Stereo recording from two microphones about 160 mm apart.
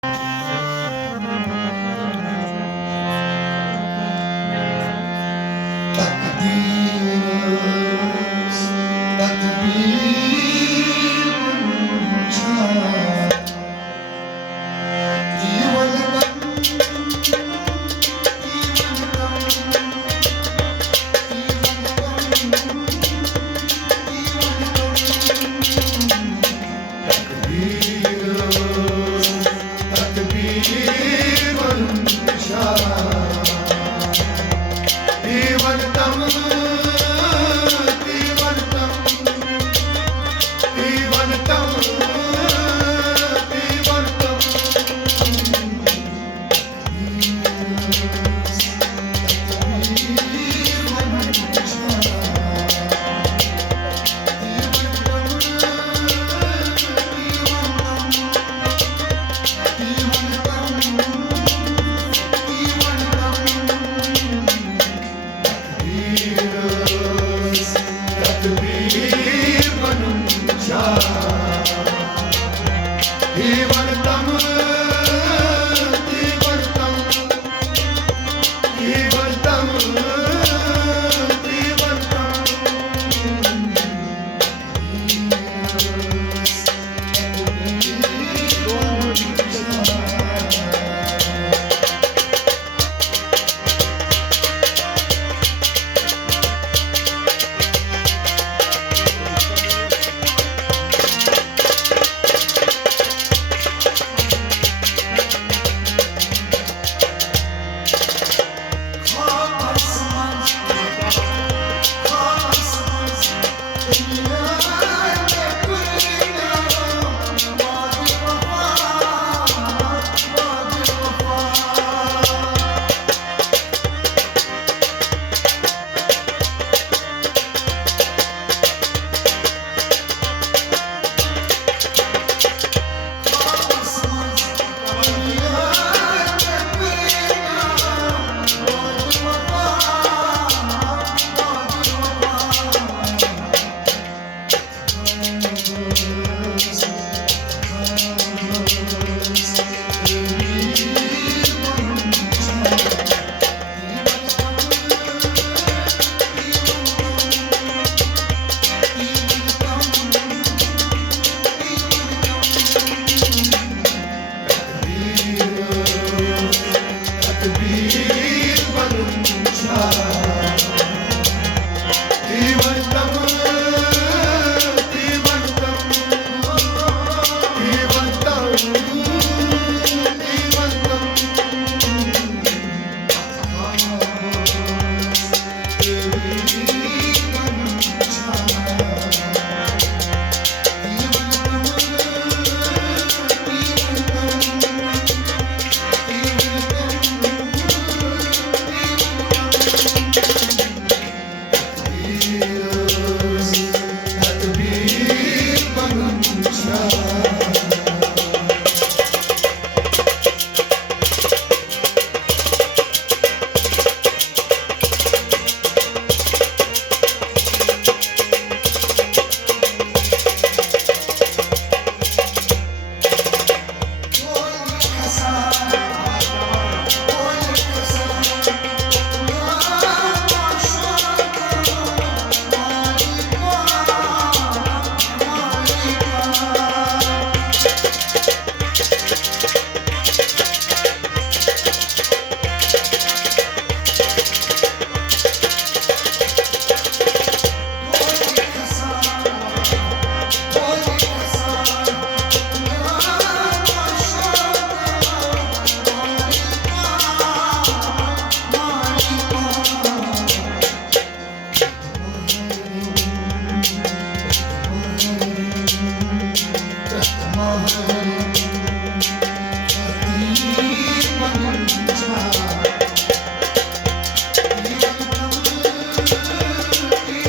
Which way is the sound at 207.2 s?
55° left (ahead or behind).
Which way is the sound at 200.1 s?
60° left (ahead or behind).